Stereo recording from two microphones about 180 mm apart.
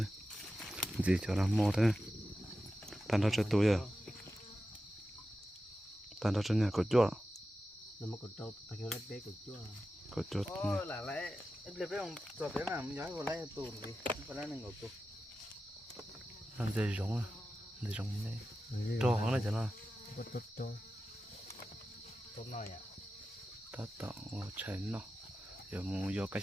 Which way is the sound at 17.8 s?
5° right (ahead or behind).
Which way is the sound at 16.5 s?
5° right (ahead or behind).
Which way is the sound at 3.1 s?
Centre (ahead or behind).